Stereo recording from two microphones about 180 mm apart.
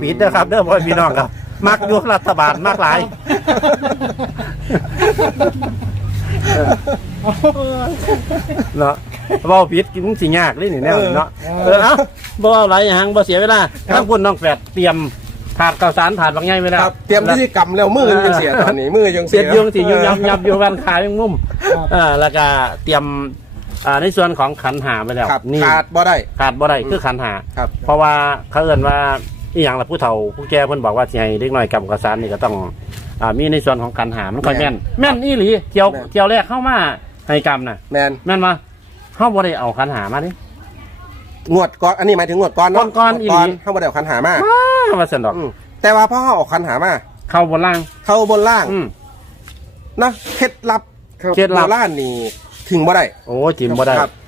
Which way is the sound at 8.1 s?
20° right (ahead or behind).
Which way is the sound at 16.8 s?
15° right (ahead or behind).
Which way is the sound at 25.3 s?
20° right (ahead or behind).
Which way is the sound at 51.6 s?
15° right (ahead or behind).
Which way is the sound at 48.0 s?
15° right (ahead or behind).